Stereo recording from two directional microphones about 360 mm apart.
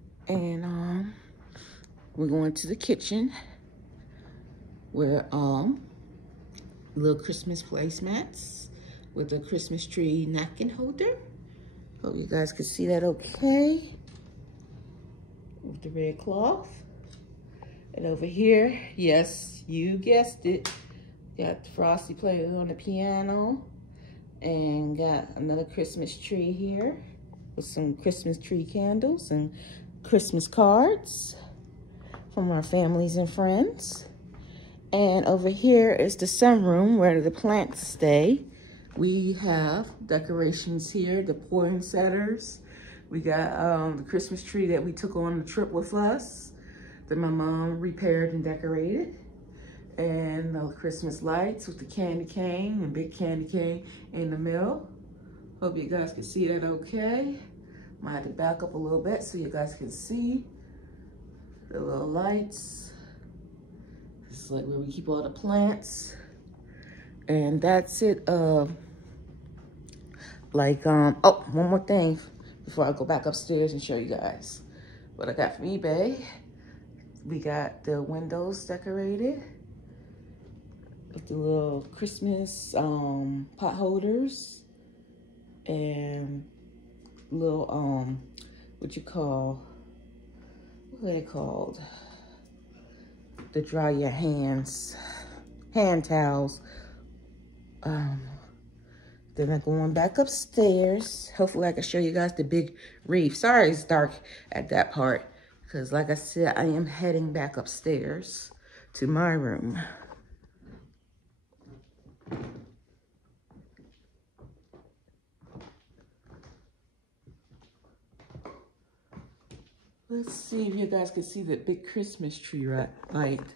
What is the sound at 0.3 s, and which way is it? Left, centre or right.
Mantra, centre.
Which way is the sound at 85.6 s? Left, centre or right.
Centre.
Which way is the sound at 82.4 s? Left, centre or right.
Centre.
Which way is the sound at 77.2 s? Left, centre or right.
Centre.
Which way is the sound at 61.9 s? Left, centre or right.
Centre.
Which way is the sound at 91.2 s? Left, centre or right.
Centre.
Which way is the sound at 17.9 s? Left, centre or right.
Centre.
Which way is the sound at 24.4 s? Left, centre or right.
Left.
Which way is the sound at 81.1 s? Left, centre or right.
Centre.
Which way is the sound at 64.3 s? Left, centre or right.
Centre.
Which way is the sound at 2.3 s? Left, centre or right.
Centre.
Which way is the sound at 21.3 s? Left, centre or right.
Left.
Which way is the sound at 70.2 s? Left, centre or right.
Centre.